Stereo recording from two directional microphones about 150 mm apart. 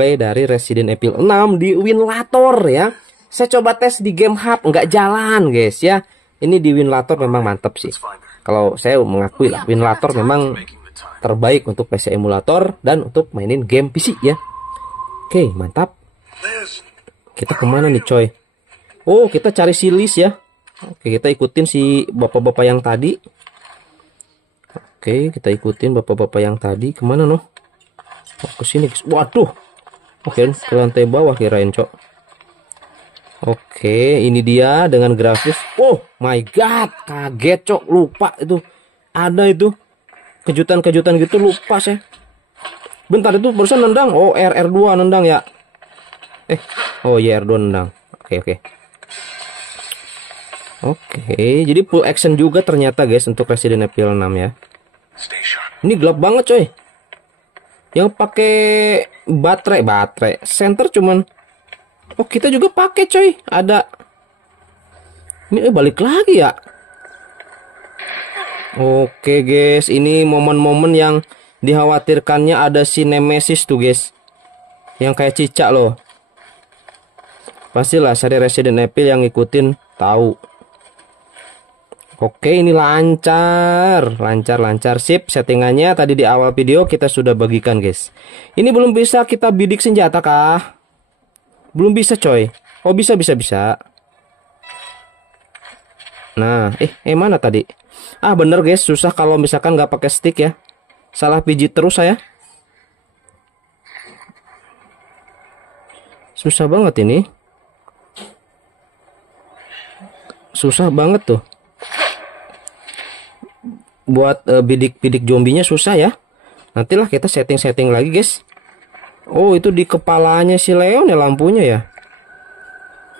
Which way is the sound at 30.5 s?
30° right (ahead or behind).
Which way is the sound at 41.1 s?
55° right (ahead or behind).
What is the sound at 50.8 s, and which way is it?
Speech, 55° right (ahead or behind).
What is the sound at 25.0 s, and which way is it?
Speech, 55° right (ahead or behind).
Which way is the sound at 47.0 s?
55° right (ahead or behind).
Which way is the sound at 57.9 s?
60° right (ahead or behind).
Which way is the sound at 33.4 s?
55° right (ahead or behind).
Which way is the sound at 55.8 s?
60° right (ahead or behind).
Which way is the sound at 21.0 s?
50° right (ahead or behind).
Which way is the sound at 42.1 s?
30° right (ahead or behind).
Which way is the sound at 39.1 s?
55° right (ahead or behind).